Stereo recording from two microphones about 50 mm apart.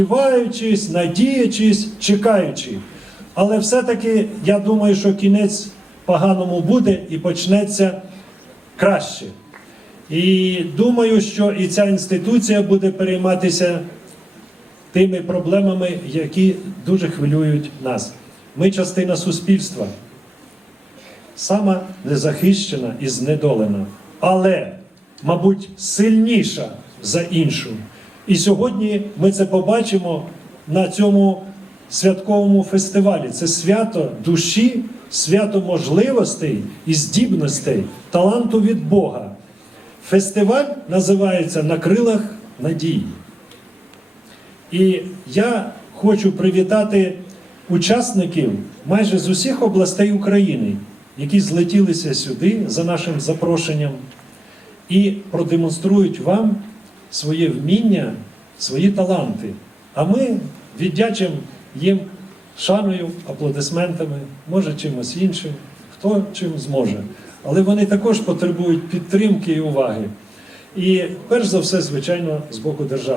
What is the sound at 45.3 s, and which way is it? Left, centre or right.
A man's voice, centre.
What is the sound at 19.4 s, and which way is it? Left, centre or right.
A man's voice, right.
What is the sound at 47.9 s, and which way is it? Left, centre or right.
A man's voice, centre.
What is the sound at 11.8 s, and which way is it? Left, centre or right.
A man's voice, right.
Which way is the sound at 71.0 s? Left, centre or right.
Centre.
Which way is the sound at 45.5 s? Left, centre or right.
Centre.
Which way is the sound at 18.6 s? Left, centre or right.
Centre.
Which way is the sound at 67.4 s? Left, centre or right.
Centre.